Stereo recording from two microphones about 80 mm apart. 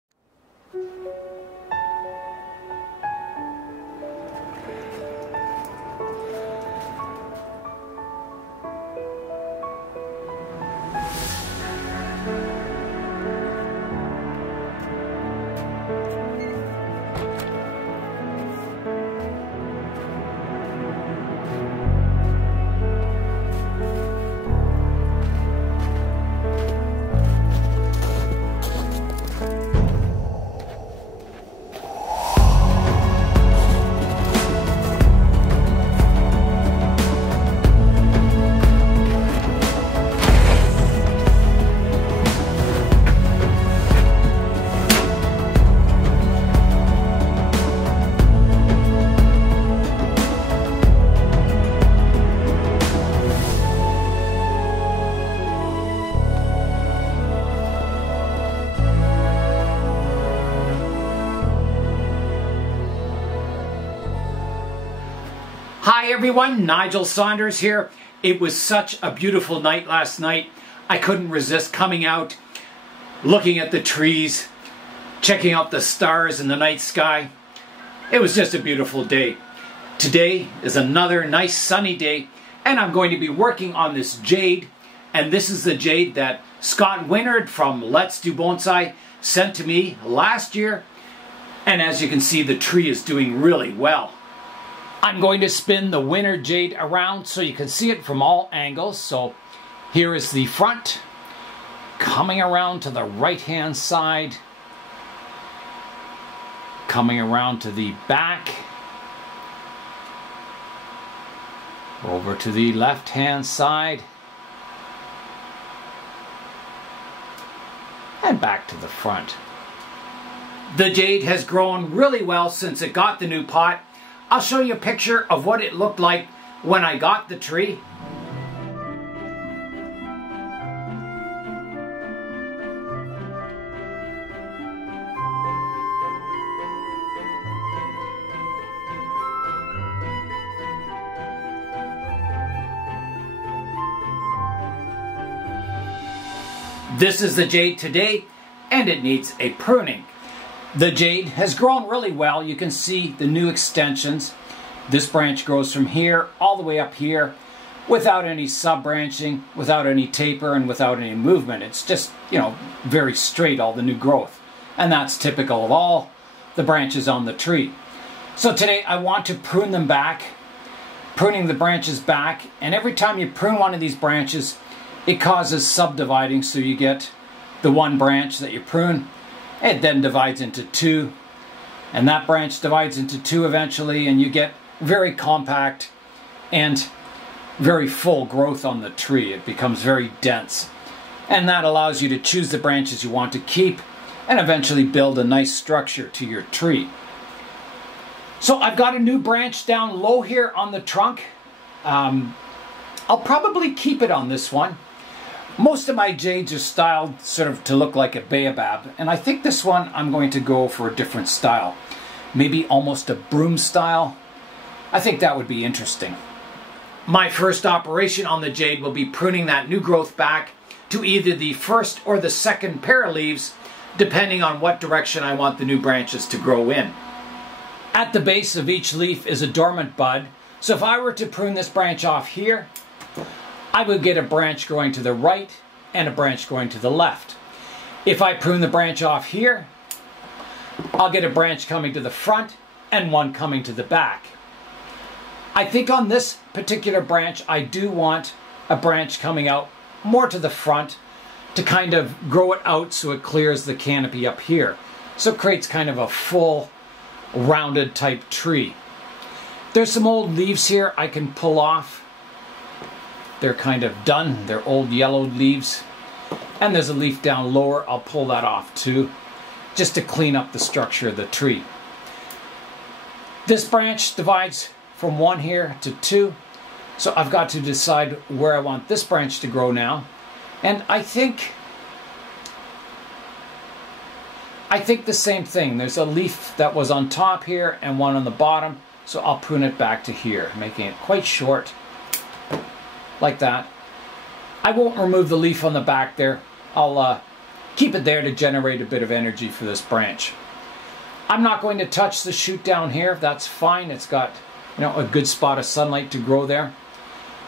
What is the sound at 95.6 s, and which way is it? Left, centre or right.
Speech, left.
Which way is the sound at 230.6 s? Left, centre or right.
Left.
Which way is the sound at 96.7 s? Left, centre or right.
Left.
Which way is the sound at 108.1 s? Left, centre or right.
Left.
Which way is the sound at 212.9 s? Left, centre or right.
Left.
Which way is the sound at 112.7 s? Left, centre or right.
Left.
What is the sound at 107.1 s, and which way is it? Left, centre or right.
Speech, left.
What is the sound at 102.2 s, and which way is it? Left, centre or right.
Speech, left.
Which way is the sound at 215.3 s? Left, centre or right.
Left.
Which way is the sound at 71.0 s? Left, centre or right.
Centre.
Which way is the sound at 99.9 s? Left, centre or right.
Left.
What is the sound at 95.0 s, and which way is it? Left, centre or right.
Speech, left.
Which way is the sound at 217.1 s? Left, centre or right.
Centre.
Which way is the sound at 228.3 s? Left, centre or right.
Left.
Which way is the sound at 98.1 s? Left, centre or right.
Left.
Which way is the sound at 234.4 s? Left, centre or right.
Left.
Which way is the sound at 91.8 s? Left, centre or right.
Centre.